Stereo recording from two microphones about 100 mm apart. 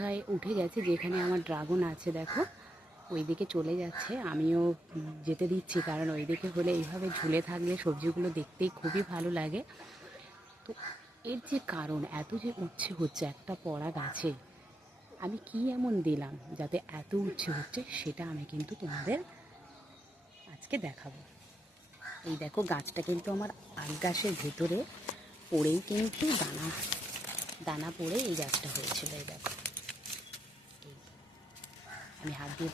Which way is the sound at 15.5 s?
15° right (ahead or behind).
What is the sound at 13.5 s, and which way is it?
Speech, 25° right (ahead or behind).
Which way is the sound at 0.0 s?
15° right (ahead or behind).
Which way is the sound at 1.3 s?
20° right (ahead or behind).